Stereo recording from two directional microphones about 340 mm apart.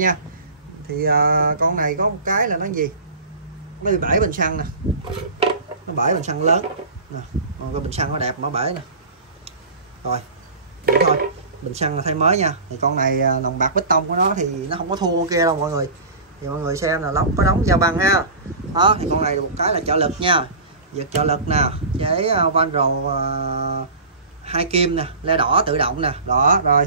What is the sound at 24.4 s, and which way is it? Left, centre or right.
Speech, centre.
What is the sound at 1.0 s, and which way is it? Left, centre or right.
Speech, right.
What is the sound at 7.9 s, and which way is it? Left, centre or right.
Speech, centre.